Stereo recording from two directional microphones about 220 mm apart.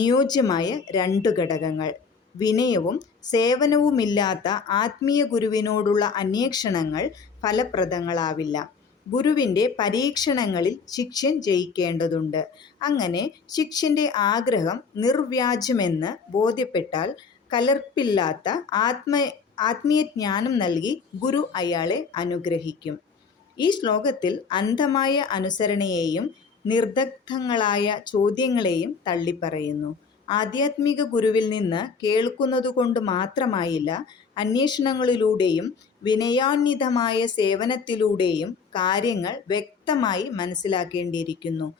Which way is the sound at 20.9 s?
20° left (ahead or behind).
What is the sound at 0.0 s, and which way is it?
A woman's voice, 20° left (ahead or behind).